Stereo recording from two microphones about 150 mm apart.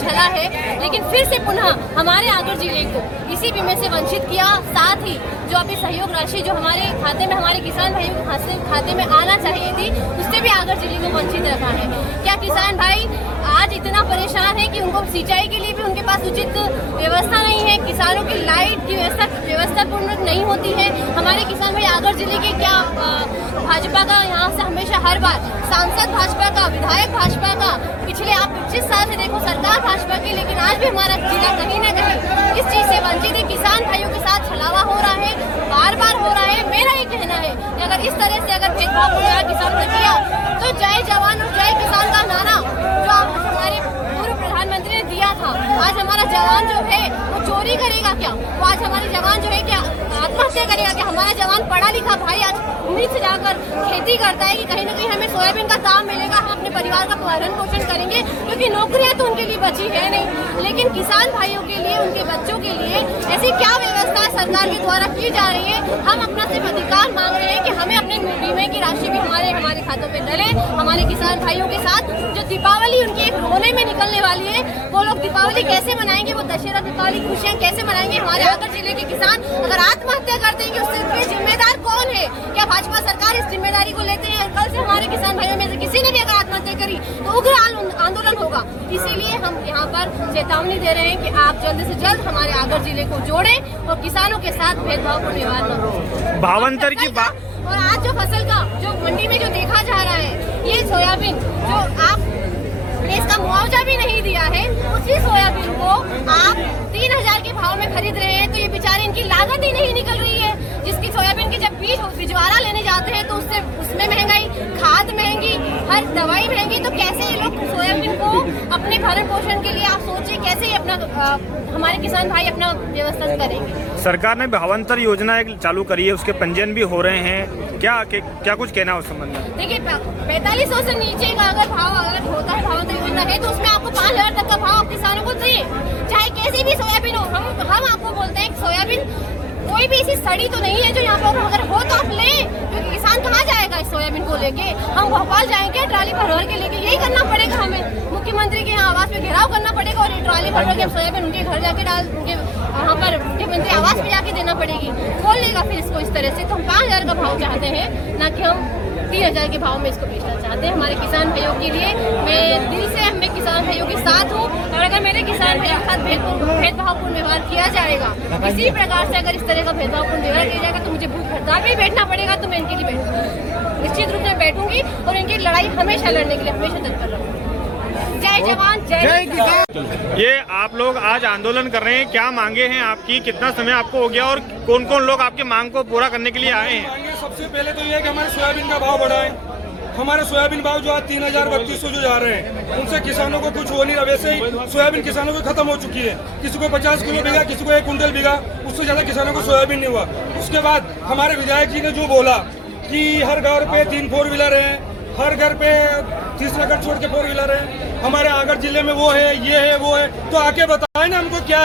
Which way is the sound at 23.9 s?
45° left (ahead or behind).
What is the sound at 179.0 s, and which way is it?
Speech, 85° left.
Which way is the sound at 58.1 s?
5° left (ahead or behind).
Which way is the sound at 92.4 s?
5° left (ahead or behind).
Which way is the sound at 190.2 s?
40° left (ahead or behind).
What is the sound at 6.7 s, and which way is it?
Speech, 45° left (ahead or behind).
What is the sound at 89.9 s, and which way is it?
Speech, 5° left (ahead or behind).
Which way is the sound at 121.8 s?
10° left (ahead or behind).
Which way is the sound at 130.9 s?
5° left (ahead or behind).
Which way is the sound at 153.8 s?
5° left (ahead or behind).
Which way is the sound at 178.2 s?
45° left (ahead or behind).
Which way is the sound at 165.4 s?
45° left (ahead or behind).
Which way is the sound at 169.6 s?
40° left (ahead or behind).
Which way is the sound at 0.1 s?
5° left (ahead or behind).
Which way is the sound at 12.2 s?
5° left (ahead or behind).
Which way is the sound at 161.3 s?
40° left (ahead or behind).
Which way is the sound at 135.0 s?
5° left (ahead or behind).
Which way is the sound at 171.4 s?
40° left (ahead or behind).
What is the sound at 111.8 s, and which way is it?
A woman's voice, 5° left (ahead or behind).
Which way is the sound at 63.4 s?
5° left (ahead or behind).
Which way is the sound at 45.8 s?
5° left (ahead or behind).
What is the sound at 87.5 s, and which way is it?
Speech, 5° left (ahead or behind).